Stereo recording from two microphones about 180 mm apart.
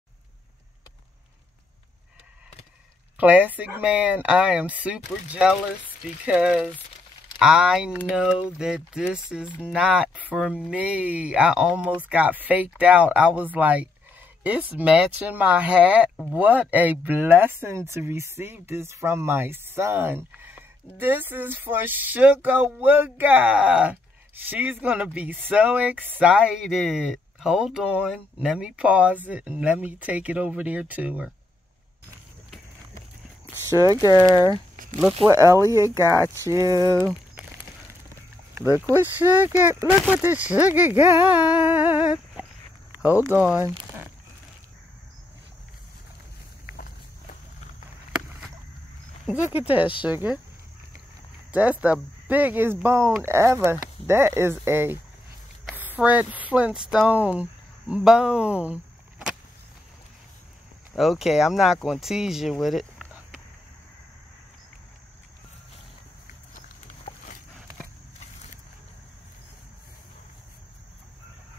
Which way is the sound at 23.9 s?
10° right (ahead or behind).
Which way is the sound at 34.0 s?
20° left (ahead or behind).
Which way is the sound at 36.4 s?
15° right (ahead or behind).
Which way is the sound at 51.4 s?
5° right (ahead or behind).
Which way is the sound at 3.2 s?
10° right (ahead or behind).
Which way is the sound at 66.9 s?
45° left (ahead or behind).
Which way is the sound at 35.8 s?
15° left (ahead or behind).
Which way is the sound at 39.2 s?
15° right (ahead or behind).